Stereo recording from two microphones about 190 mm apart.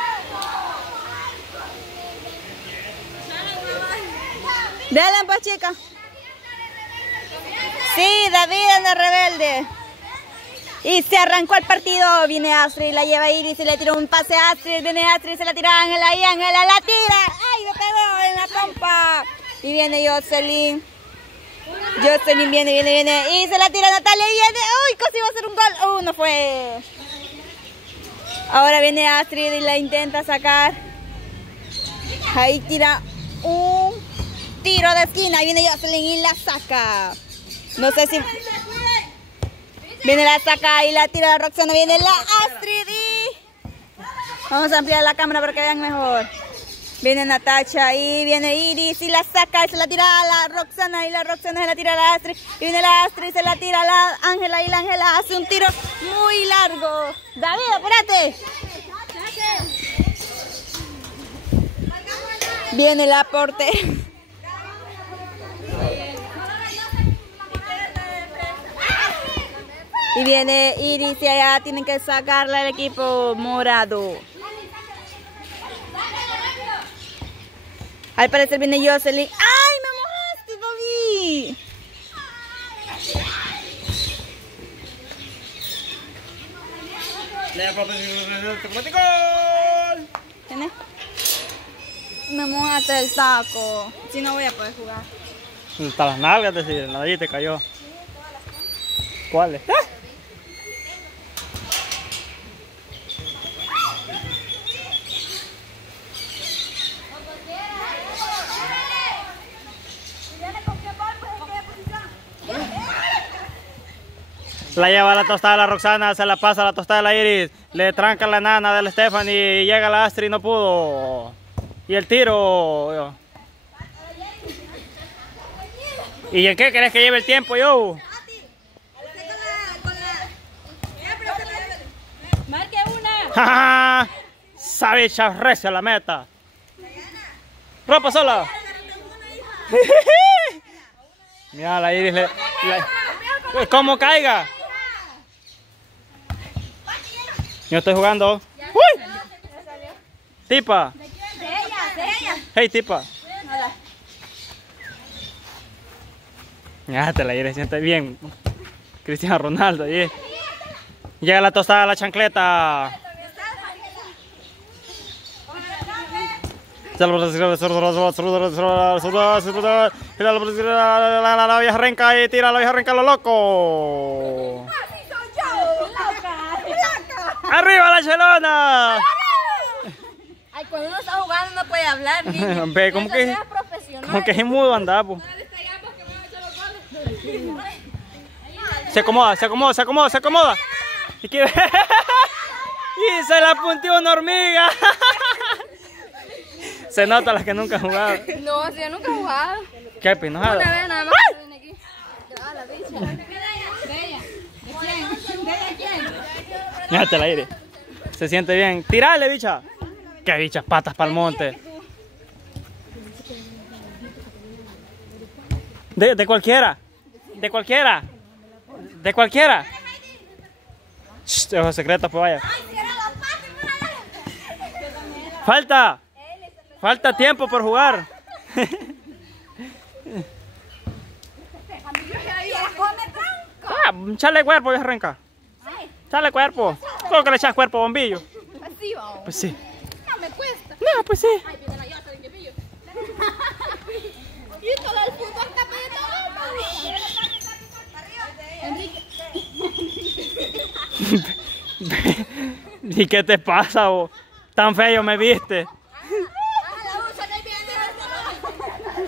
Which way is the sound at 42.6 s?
45° left (ahead or behind).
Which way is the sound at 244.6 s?
35° right (ahead or behind).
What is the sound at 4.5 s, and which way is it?
A child's voice, 15° right (ahead or behind).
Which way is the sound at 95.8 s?
5° right (ahead or behind).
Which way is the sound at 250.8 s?
10° right (ahead or behind).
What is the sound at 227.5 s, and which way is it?
Speech, 10° right (ahead or behind).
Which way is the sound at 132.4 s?
50° left (ahead or behind).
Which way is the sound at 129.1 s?
60° left (ahead or behind).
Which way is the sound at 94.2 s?
40° left (ahead or behind).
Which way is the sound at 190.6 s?
60° left (ahead or behind).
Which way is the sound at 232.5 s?
15° right (ahead or behind).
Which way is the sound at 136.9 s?
55° left (ahead or behind).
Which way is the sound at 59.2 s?
40° right (ahead or behind).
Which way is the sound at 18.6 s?
15° left (ahead or behind).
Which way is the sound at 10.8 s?
5° left (ahead or behind).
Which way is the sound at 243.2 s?
65° right (ahead or behind).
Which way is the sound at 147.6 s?
Centre (ahead or behind).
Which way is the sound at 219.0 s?
5° left (ahead or behind).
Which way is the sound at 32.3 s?
20° left (ahead or behind).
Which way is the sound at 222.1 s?
10° right (ahead or behind).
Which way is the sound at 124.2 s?
30° left (ahead or behind).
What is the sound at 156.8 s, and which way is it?
Speech, centre (ahead or behind).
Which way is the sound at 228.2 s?
5° right (ahead or behind).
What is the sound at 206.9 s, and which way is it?
Speech, 5° right (ahead or behind).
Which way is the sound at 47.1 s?
10° left (ahead or behind).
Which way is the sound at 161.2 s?
5° right (ahead or behind).